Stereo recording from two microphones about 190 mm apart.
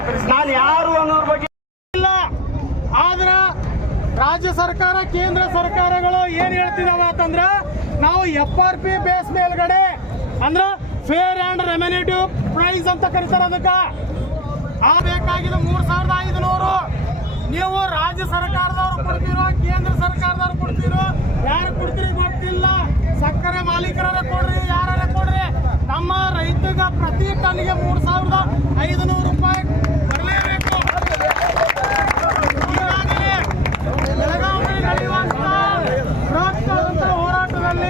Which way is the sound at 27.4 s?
30° right (ahead or behind).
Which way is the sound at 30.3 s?
65° right (ahead or behind).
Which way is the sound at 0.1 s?
45° right (ahead or behind).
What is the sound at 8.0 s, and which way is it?
A man's voice, 55° left (ahead or behind).